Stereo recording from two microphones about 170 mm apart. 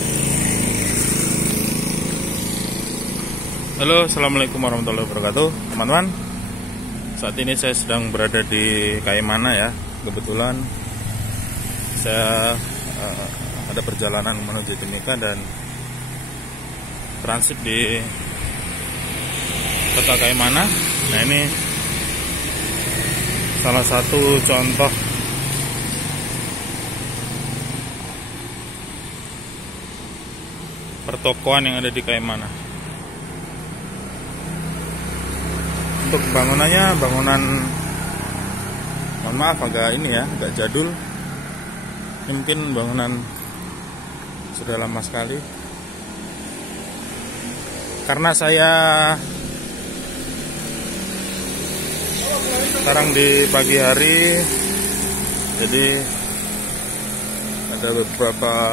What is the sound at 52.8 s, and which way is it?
Speech, 15° left (ahead or behind).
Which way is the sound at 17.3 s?
10° left (ahead or behind).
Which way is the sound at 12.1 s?
15° left (ahead or behind).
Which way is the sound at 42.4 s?
25° left (ahead or behind).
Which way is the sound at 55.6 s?
15° left (ahead or behind).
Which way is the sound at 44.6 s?
20° left (ahead or behind).